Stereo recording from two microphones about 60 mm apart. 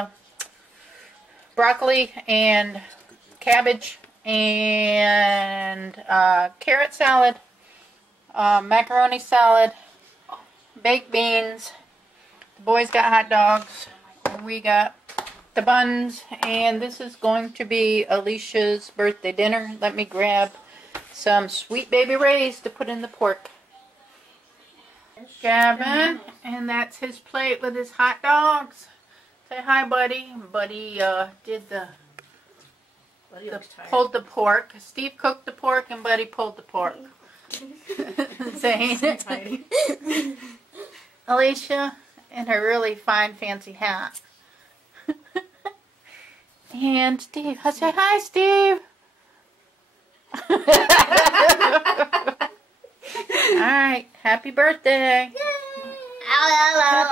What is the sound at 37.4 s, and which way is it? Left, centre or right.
Speech, left.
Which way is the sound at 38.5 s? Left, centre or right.
Centre.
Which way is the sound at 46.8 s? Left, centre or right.
Right.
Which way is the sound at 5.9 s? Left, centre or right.
Centre.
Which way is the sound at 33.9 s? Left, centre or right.
Centre.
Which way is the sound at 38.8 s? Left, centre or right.
Right.